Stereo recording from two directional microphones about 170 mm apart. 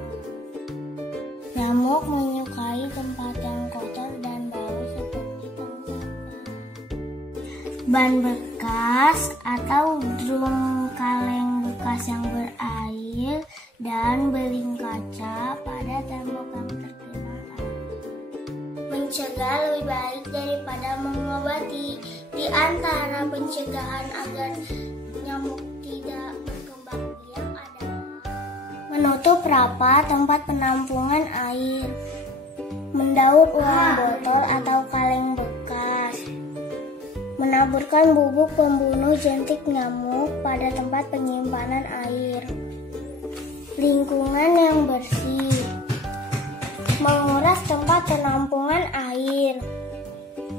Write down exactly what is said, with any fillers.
Nyamuk menyukai tempat yang kotor dan bau seperti tong sampah, ban bekas atau drum kaleng bekas yang berair, dan beling kaca pada tembok yang terkena air. Mencegah lebih baik daripada mengobati. Di antara pencegahan agar nyamuk tidak berkembang biak adalah menutup rapat tempat penampungan air, mendaur ulang botol atau kaleng bekas, menaburkan bubuk pembunuh jentik nyamuk pada tempat penyimpanan air, lingkungan yang bersih, menguras tempat penampungan air,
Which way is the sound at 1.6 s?
40° left (ahead or behind).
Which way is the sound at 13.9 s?
5° left (ahead or behind).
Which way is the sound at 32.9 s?
45° left (ahead or behind).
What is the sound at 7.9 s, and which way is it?
Music, 5° left (ahead or behind).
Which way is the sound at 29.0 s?
45° left (ahead or behind).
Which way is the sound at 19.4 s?
5° left (ahead or behind).